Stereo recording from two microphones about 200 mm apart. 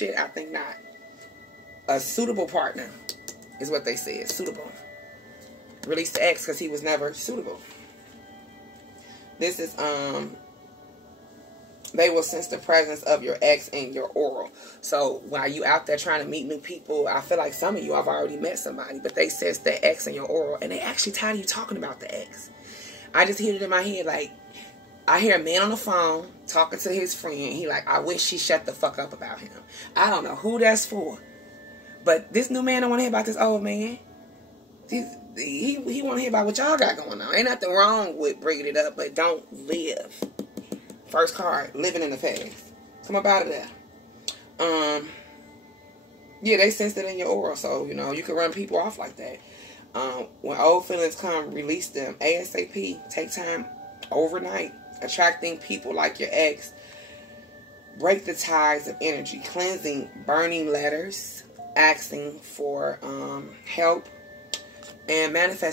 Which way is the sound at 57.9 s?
15° right (ahead or behind).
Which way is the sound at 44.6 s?
20° right (ahead or behind).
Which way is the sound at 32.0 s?
10° right (ahead or behind).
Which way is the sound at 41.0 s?
10° right (ahead or behind).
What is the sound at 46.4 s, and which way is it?
Speech, 15° right (ahead or behind).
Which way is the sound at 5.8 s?
15° right (ahead or behind).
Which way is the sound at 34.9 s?
20° right (ahead or behind).